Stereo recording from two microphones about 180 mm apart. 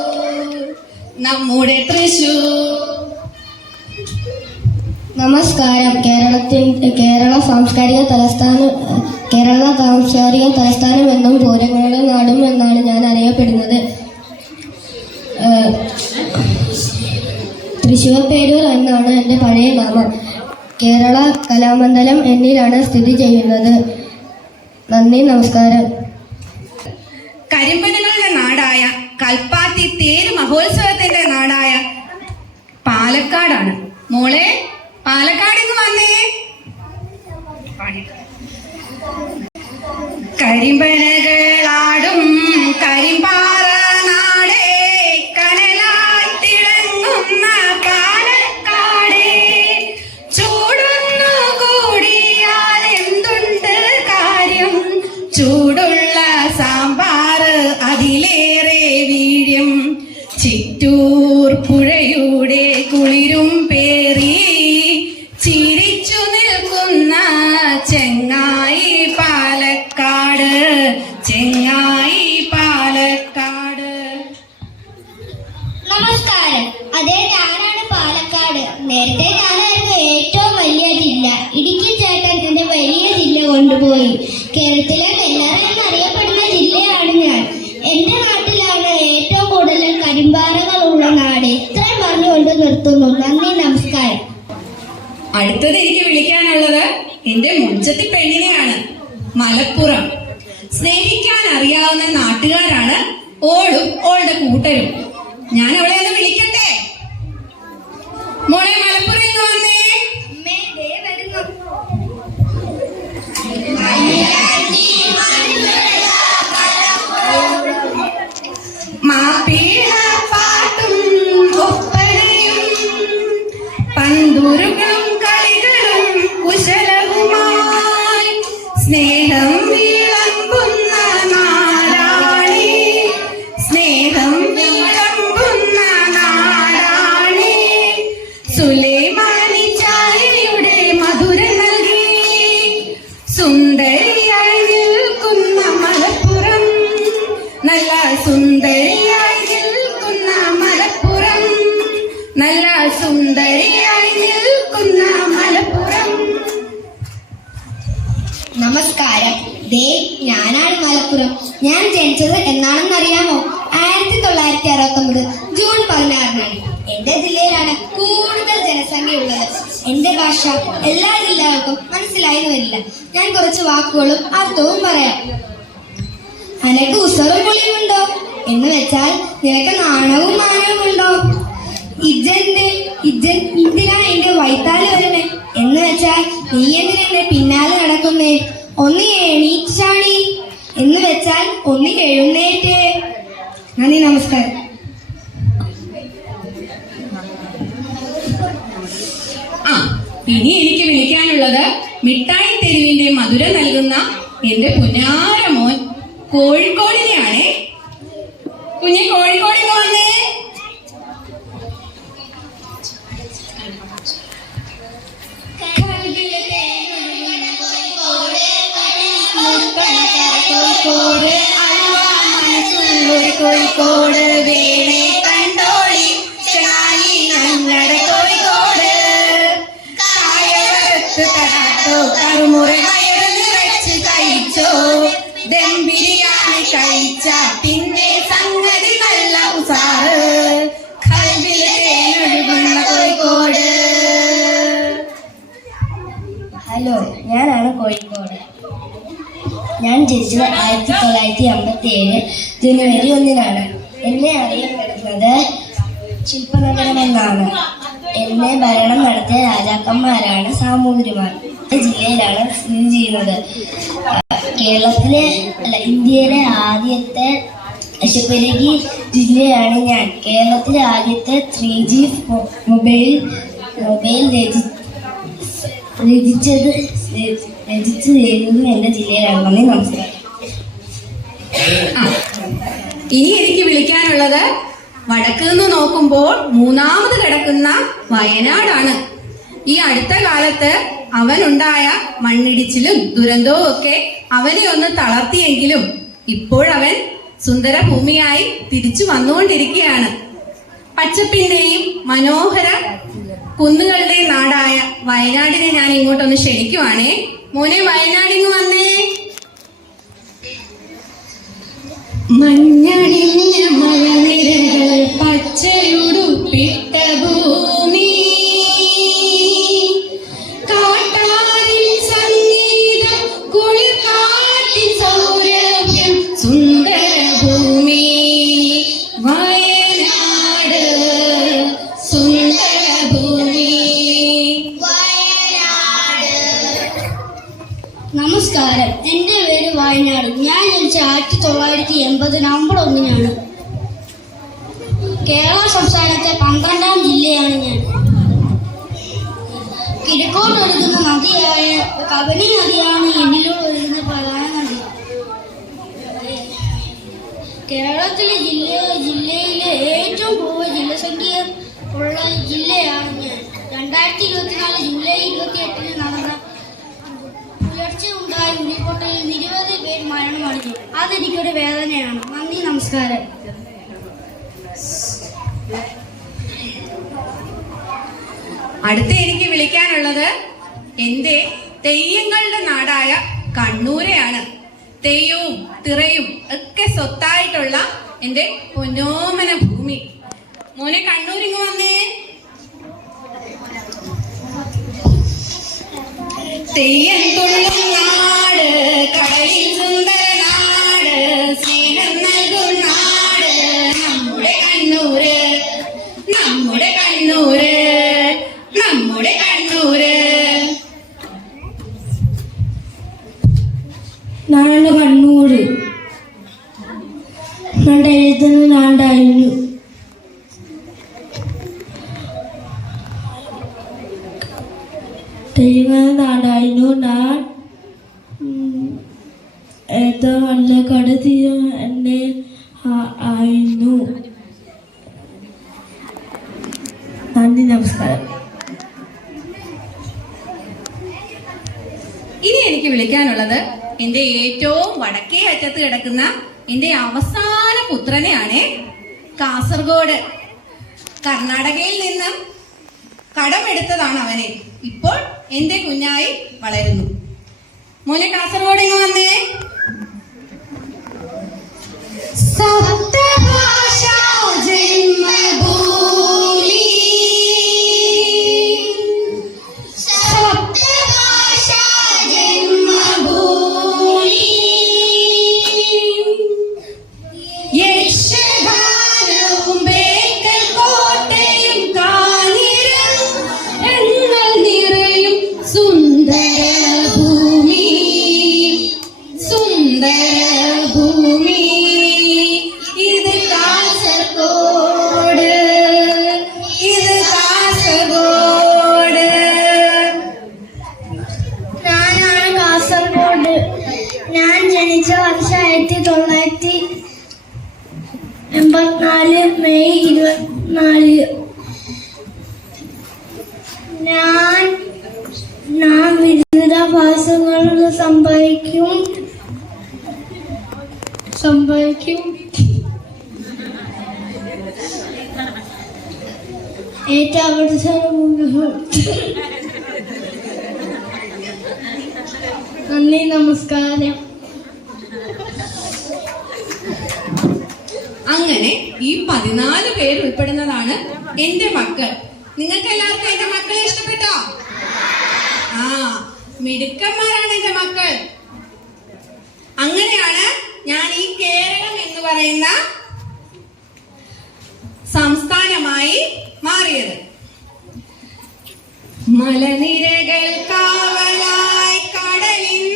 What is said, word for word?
നമ്മുടെ തൃശ്ശൂർ. നമസ്കാരം. കേരളത്തിൻ്റെ കേരള സാംസ്കാരിക തലസ്ഥാനം കേരള സാംസ്കാരിക തലസ്ഥാനം എന്നും പൂരങ്ങളുടെ നാടും എന്നാണ് ഞാൻ അറിയപ്പെടുന്നത്. തൃശ്ശൂർപേരൂർ എന്നാണ് എൻ്റെ പഴയ നാമം. കേരള കലാമണ്ഡലം എന്നിലാണ് സ്ഥിതി ചെയ്യുന്നത്. നന്ദി, നമസ്കാരം. കരിമ്പനുകളുടെ നാടായ കൽപ്പാത്തി തേര് മഹോത്സവത്തിന്റെ നാടായ പാലക്കാടാണ്. മോളെ, പാലക്കാടിന് വന്നേ. കരിമ്പനകളാടും കരിമ്പാറ നാടേ, കനലായി തിളങ്ങുന്ന പാലക്കാടേ, ചൂടുന്നു കൂടിയാൽ എന്തുണ്ട് കാര്യം, ചൂടുള്ള സാമ്പാറ് അതിലേറെ വീര്യം, ചിറ്റൂർ പുഴയുടെ കുളിരും പേറി ചിരിച്ചു നിൽക്കുന്ന ചെങ്ങായി പാലക്കാട്, ചെങ്ങായി പാലക്കാട്. നമസ്കാരം. അതെ, ഞാനാണ് പാലക്കാട്. നേരത്തെ ഞാനായിരുന്നു ഏറ്റവും വലിയ ജില്ല. ഇടുക്കി ചേട്ടൻ എന്റെ വലിയ ജില്ല കൊണ്ടുപോയി. കേരളത്തിലെ എല്ലാവരും അറിയപ്പെടുന്ന ജില്ലയാണ് ഞാൻ. എന്റെ നാട്ടിലാണ് ഏറ്റവും കൂടുതൽ കരിമ്പാറകളുള്ള നാട്. ഇത്രയും പറഞ്ഞുകൊണ്ട് നിർത്തുന്നു. നന്ദി, നമസ്കാരം. അടുത്തത് എനിക്ക് വിളിക്കാനുള്ളത് എന്റെ മുഞ്ചത്തി പെണ്ണിനെയാണ്. മലപ്പുറം. സ്നേഹിക്കാൻ അറിയാവുന്ന നാട്ടുകാരാണ് ഓളും ഓളുടെ കൂട്ടരും. ഞാൻ അവളെ ഒന്ന് വിളിക്കട്ടെ. മോളെ, മലപ്പുറം ഇന്ന് വന്നേ. മാപ്പിള പാട്ടും ഒപ്പനയും പന്തുരുകളും കളികളും കുശലവുമായി സ്നേഹം വിളമ്പുന്ന നാടാണി, സ്നേഹം വിളമ്പുന്ന നാടാണി. സുലൈമാനി ചായയുടെ മധുരം നൽകി സുന്ദരിയായി നിൽക്കുന്ന മലപ്പുറം, നല്ല സുന്ദരിയായി നിൽക്കുന്ന മലപ്പുറം, നല്ല സുന്ദരിയായി നിൽക്കുന്ന മലപ്പുറം. നമസ്കാരം. ദേ, ഞാനാണ് മലപ്പുറം. ഞാൻ ജനിച്ചത് എന്നാണെന്ന് അറിയാമോ? ആയിരത്തി തൊള്ളായിരത്തി അറുപത്തി ഒമ്പത് ജൂൺ പതിനാറിനാണ്. എന്റെ ജില്ലയിലാണ് കൂടുതൽ ജനസംഖ്യ ഉള്ളത്. എന്റെ ഭാഷ എല്ലാ ജില്ലകൾക്കും മനസ്സിലായെന്ന് വരില്ല. ഞാൻ കുറച്ച് വാക്കുകളും അർത്ഥവും പറയാം. അനക്ക് ഉസറും പൊളിയുമുണ്ടോ എന്ന് വെച്ചാൽ നിനക്ക് നാണവും മാനവും ഉണ്ടോ? ഇജ്ജന്റെ ഇജ്ജൻ എന്തിനാ എന്റെ വൈത്താല് വരണേ എന്ന് വെച്ചാൽ നീ എന്തിനാ എന്റെ പിന്നാലെ നടക്കുന്നേ? ഒന്ന് എണീച്ചാണി എന്ന് വെച്ചാൽ ഒന്ന് എഴുന്നേറ്റേ. നന്ദി, നമസ്കാരം. ആ ഇനി എനിക്ക് വിളിക്കാനുള്ളത് മിഠായി തെരുവിന്റെ മധുരം നൽകുന്ന എന്റെ പുന്നാര മോൻ കോഴിക്കോടിനെയാണേ. കുഞ്ഞെ, കോഴിക്കോടിന് വന്നേ. കോഴിക്കോട് അൽവ മനസ്സുള്ളൊരു കോഴിക്കോട് വേണേ കണ്ടോളി ചാലി ഞങ്ങളുടെ കോഴിക്കോട്. കായവരത്ത് തരാട്ടോ, കറുമുറ വയറ് നിറച്ച് കഴിച്ചോ, ദം ബിരിയാണി കഴിച്ച പിന്നെ സംഗതി നല്ല ഉസാറ്, കൽവിൽ തേനൊഴുകുന്ന കോഴിക്കോട്. ഹലോ, ഞാനാണ് കോഴിക്കോട്. ഞാൻ ജനിച്ചത് ആയിരത്തി തൊള്ളായിരത്തി അമ്പത്തി ഏഴ് ജനുവരി ഒന്നിനാണ്. എന്നെ അറിയപ്പെടുന്നത് ശില്പനഗരം എന്നാണ്. എന്നെ ഭരണം നടത്തിയ രാജാക്കന്മാരാണ് സാമൂതിരിമാർ. ജില്ലയിലാണ് സ്ഥിതി ചെയ്യുന്നത്. കേരളത്തിലെ അല്ല ഇന്ത്യയിലെ ആദ്യത്തെ അശുപരകി ജില്ലയാണ് ഞാൻ. കേരളത്തിലെ ആദ്യത്തെ ത്രീ ജി മൊബൈൽ മൊബൈൽ രചി രചിച്ചത് രചിച്ചു തരുന്നതും എന്റെ ജില്ലയിലാണ്. നന്ദി, നമസ്കാരം. ഇനി എനിക്ക് വിളിക്കാനുള്ളത് വടക്ക് നിന്ന് നോക്കുമ്പോൾ മൂന്നാമത് കിടക്കുന്ന വയനാടാണ്. ഈ അടുത്ത കാലത്ത് അവനുണ്ടായ മണ്ണിടിച്ചിലും ദുരന്തവും ഒക്കെ അവനെ ഒന്ന് തളർത്തിയെങ്കിലും ഇപ്പോഴവൻ സുന്ദര ഭൂമിയായി തിരിച്ചു വന്നുകൊണ്ടിരിക്കുകയാണ്. പച്ചപ്പിന്റെയും മനോഹര കുന്നുകളുടെയും നാടായ വയനാടിനെ ഞാൻ ഇങ്ങോട്ടൊന്ന് ക്ഷണിക്കുവാണേ. മോനെ, വയനാടിന് വന്നേ. മഞ്ഞണിഞ്ഞ മലനിരകൾ പച്ചയുടുപ്പിട്ട ഭൂമി, കാട്ടാറിൻ സംഗീതം കുളിർക്കാട്ടിൻ സൗരഭ്യം സുന്ദര ഭൂമി വയനാട്, സുന്ദര ഭൂമി വയനാട്. നമസ്കാരം, എന്റെ പേര് വയനാട്. ഞാൻ ജനിച്ച ആയിരത്തി തൊള്ളായിരത്തി എൺപത് നവംബർ ഒന്നിനാണ്. കേരള സംസ്ഥാനത്തെ പന്ത്രണ്ടാം ജില്ലയാണ് ഞാൻ. കിഴക്കോട്ട് ഒഴുകുന്ന നദിയായ കബനി നദിയാണ് എന്നിലൂടെ ഒഴുകുന്ന പ്രധാന നദി. കേരളത്തിലെ ജില്ല ജില്ലയിലെ ഏറ്റവും കൂടുതൽ ജനസംഖ്യ ഉള്ള ജില്ലയാണ് ഞാൻ. രണ്ടായിരത്തി ഇരുപത്തിനാല് ജൂലൈ ഇരുപത്തി എട്ടിന് നടന്ന പുലർച്ചെ ഉണ്ടായ ഉരുൾപൊട്ടലിൽ നിരവധി പേർ മരണമടഞ്ഞു. അതെനിക്കൊരു വേദനയാണ്. നന്ദി, നമസ്കാരം. അടുത്ത എനിക്ക് വിളിക്കാനുള്ളത് എന്റെ തെയ്യങ്ങളുടെ നാടായ കണ്ണൂരെയാണ്. തെയ്യവും തിറയും ഒക്കെ സ്വത്തായിട്ടുള്ള എന്റെ പൊന്നോമന ഭൂമി. മോനെ, കണ്ണൂരിങ്ങ് വന്നേ. തെയ്യം തുള്ളും നാട്, കടലിൽ സുന്ദര നാട്, സ്നേഹം നൽകും നാട് നമ്മുടെ കണ്ണൂര്, നമ്മുടെ കണ്ണൂര്, നമ്മുടെ കണ്ണൂര്. നാളെ കണ്ണൂര് നാട് എഴുതുന്ന നാടായിരുന്നു. തെയ്യുന്ന നാടായിരുന്നു. ഞാൻ ഏതോ നല്ല കടത്തിയ എന്നെ ആയിരുന്നു. നന്ദി, നമസ്കാരം. ഇനി എനിക്ക് വിളിക്കാനുള്ളത് എന്റെ ഏറ്റവും വടക്കേ അറ്റത്ത് കിടക്കുന്ന എന്റെ അവസാന പുത്രനെയാണ്. കാസർഗോഡ്, കർണാടകയിൽ നിന്നും കടമെടുത്തതാണ് അവനെ. ഇപ്പോൾ എന്റെ കുഞ്ഞായി വളരുന്നു. മോനെ, കാസർഗോഡ് ഇങ്ങ് വന്നേ. സപ്തഭാഷാ ജന്മഭൂമി, സപ്തഭാഷാ ജന്മഭൂമി, യക്ഷഗാനവും ബേക്കൽ കോട്ടയും കാഞ്ഞിരം എങ്ങൾ നിറയും സുന്ദര ഭൂമി, സുന്ദര ഭൂമി ഇത് കാസർഗോഡ്, ഇത് കാസർഗോഡ്. ഞാനാണ് കാസർഗോഡ്. ഞാൻ ജനിച്ച വർഷം ആയിരത്തി തൊള്ളായിരത്തി എൺപത്തിനാല് മെയ് ഇരുപത്തിനാല്. ഞാൻ ഞാൻ വിവിധ ഭാഷകൾ സംഭവിക്കും സംഭവിക്കും ഏറ്റവും നന്ദി, നമസ്കാരം. അങ്ങനെ ഈ പതിനാല് പേര് ഉൾപ്പെടുന്നതാണ് എന്റെ മക്കൾ. നിങ്ങൾക്ക് എല്ലാവർക്കും എന്റെ മക്കളെ ഇഷ്ടപ്പെട്ടോ? ആ, മിടുക്കന്മാരാണ് എന്റെ മക്കൾ. അങ്ങനെയാണ് ഞാൻ ഈ കേരളം എന്ന് പറയുന്ന സംസ്ഥാനമായി മാറിയത്. മലനിരകൾ കാവലായി കടലിൻ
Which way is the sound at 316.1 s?
20° left (ahead or behind).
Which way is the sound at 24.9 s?
20° left (ahead or behind).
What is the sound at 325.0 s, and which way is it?
Music, 15° left (ahead or behind).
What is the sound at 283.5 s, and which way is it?
A woman's voice, 25° left (ahead or behind).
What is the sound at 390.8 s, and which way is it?
A woman's voice, 15° left (ahead or behind).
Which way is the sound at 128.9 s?
20° left (ahead or behind).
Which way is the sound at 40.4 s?
15° left (ahead or behind).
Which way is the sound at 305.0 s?
15° left (ahead or behind).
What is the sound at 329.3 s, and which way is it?
Female singing, 20° left (ahead or behind).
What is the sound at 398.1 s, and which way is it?
Music, 20° left (ahead or behind).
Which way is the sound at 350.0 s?
15° left (ahead or behind).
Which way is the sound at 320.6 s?
20° left (ahead or behind).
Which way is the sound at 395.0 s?
15° left (ahead or behind).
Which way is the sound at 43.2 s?
20° left (ahead or behind).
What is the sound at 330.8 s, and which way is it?
Music, 20° left (ahead or behind).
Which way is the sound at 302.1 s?
15° left (ahead or behind).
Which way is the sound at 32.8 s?
20° left (ahead or behind).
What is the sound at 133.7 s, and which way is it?
Music, 15° left (ahead or behind).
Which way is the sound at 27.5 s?
20° left (ahead or behind).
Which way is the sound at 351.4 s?
40° left (ahead or behind).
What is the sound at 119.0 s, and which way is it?
Music, 15° left (ahead or behind).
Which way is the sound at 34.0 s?
20° left (ahead or behind).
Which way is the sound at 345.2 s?
20° left (ahead or behind).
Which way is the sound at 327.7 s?
5° right (ahead or behind).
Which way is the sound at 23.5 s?
20° left (ahead or behind).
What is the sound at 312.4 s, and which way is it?
Child singing, 20° left (ahead or behind).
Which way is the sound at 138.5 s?
15° left (ahead or behind).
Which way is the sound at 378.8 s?
15° left (ahead or behind).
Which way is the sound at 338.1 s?
20° left (ahead or behind).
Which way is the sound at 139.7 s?
15° left (ahead or behind).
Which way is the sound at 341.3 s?
20° left (ahead or behind).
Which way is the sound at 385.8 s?
15° left (ahead or behind).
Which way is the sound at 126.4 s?
15° left (ahead or behind).